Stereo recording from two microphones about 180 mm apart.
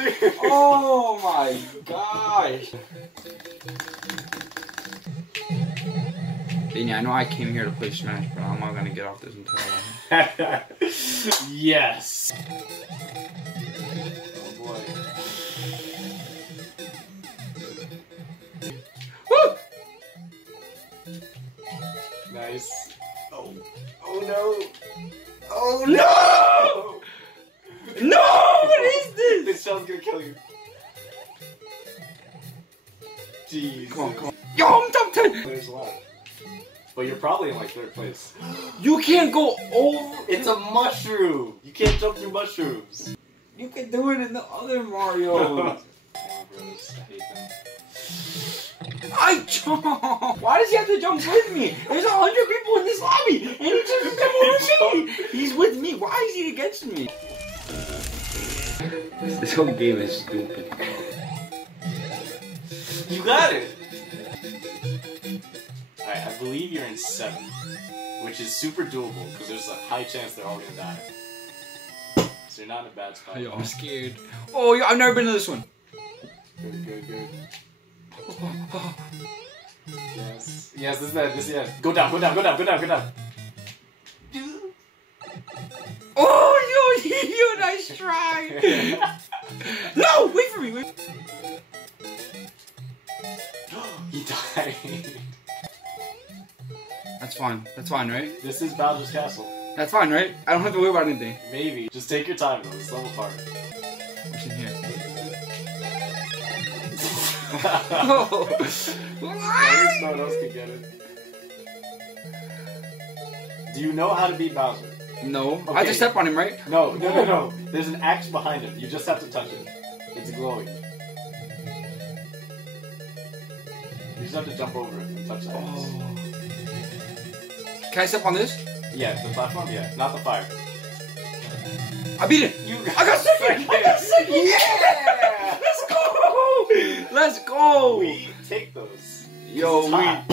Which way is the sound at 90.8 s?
55° right (ahead or behind).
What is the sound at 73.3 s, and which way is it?
Speech, centre (ahead or behind).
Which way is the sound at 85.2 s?
55° right (ahead or behind).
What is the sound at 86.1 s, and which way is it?
Speech, centre (ahead or behind).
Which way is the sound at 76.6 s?
55° right (ahead or behind).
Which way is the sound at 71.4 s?
50° right (ahead or behind).